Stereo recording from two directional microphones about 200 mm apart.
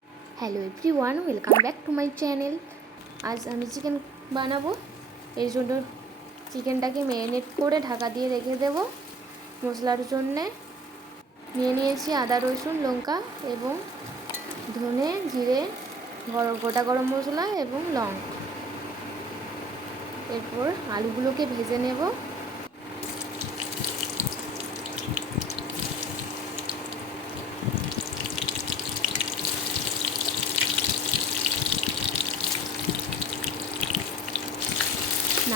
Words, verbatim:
Hello everyone, welcome back to my channel. আজ আমি chicken বানাবো। এর জন্য চিকেনটাকে ম্যারিনেট করে ঢাকা দিয়ে রেখে দেব মশলার জন্যে। নিয়ে নিয়েছি আদা, রসুন, লঙ্কা এবং ধনে, জিরে, গরম গোটা গরম মশলা এবং লং। এরপর আলুগুলোকে ভেজে নেব।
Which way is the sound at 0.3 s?
15° right (ahead or behind).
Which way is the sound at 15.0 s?
20° right (ahead or behind).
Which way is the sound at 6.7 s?
20° right (ahead or behind).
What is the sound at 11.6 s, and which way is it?
Speech, 20° right (ahead or behind).